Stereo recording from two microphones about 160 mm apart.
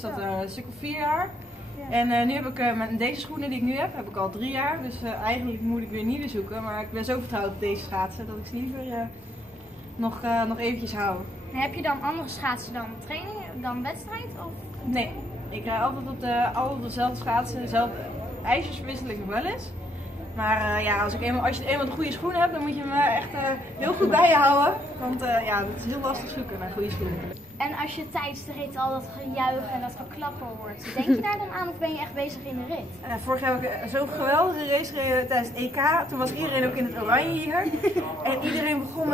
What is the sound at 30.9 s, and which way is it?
A woman's voice, centre (ahead or behind).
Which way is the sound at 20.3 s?
10° right (ahead or behind).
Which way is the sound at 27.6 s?
5° left (ahead or behind).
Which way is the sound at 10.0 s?
10° right (ahead or behind).